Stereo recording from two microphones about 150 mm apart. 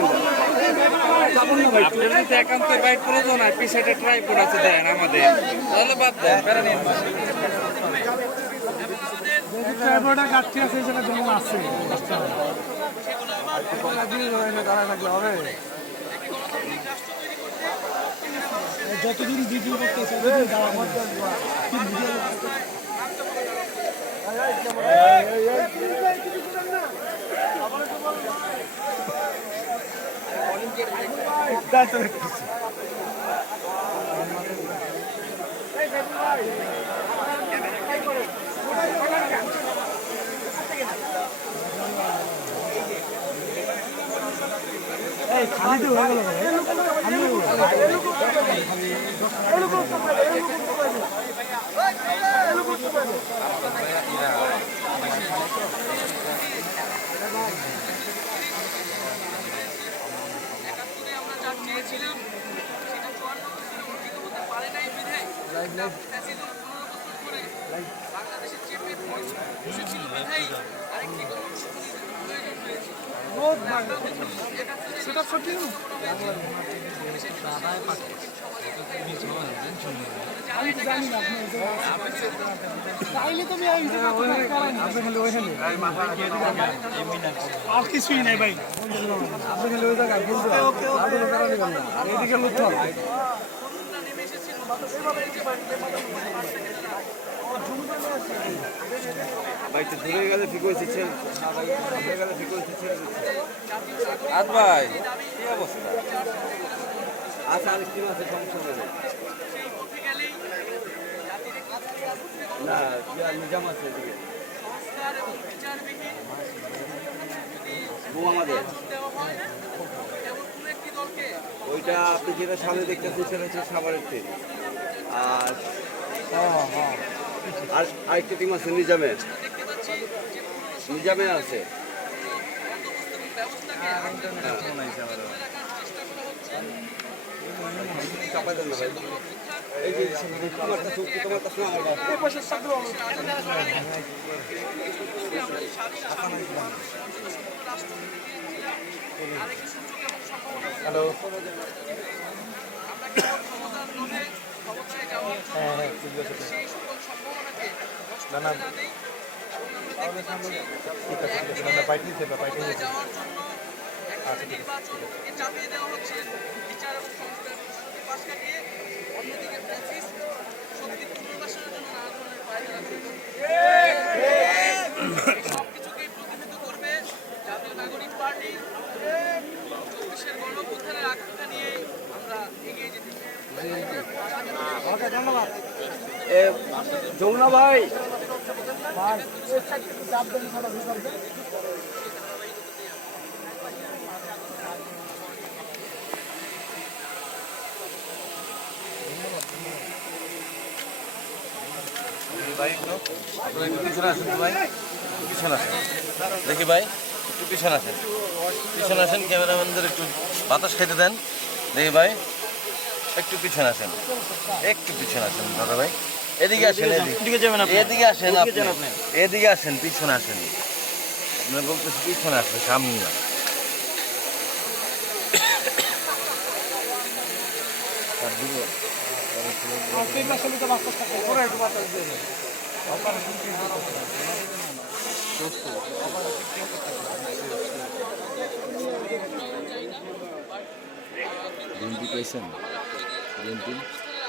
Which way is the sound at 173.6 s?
5° right (ahead or behind).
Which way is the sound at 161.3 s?
5° right (ahead or behind).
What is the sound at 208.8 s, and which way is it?
Speech, 45° left (ahead or behind).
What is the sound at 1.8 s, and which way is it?
A man's voice, 70° left (ahead or behind).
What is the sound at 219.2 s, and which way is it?
Speech, 15° left (ahead or behind).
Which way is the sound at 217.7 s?
30° left (ahead or behind).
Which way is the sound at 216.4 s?
25° left (ahead or behind).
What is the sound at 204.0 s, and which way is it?
Speech, 20° left (ahead or behind).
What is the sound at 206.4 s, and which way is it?
Speech, 35° left (ahead or behind).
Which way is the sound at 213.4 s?
25° left (ahead or behind).